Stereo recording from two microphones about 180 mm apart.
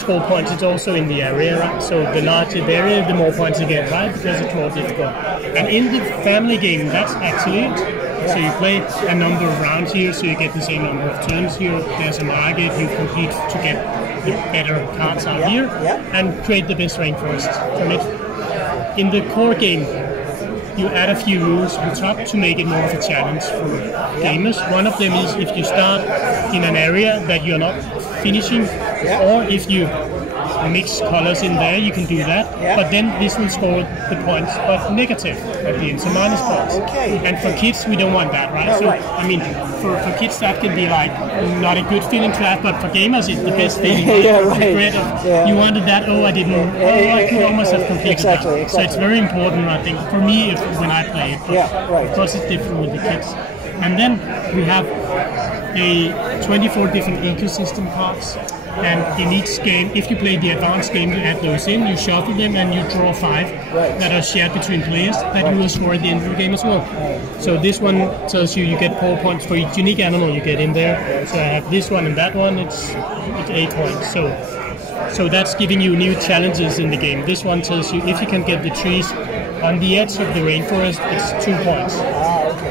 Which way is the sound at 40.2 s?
30° left (ahead or behind).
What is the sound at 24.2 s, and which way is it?
Speech, 55° left (ahead or behind).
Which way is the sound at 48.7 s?
50° left (ahead or behind).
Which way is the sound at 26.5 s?
50° left (ahead or behind).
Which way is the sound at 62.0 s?
60° left (ahead or behind).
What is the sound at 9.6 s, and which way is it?
Speech, 50° left (ahead or behind).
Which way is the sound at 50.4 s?
45° left (ahead or behind).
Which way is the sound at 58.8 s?
55° left (ahead or behind).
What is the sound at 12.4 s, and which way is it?
Speech, 45° left (ahead or behind).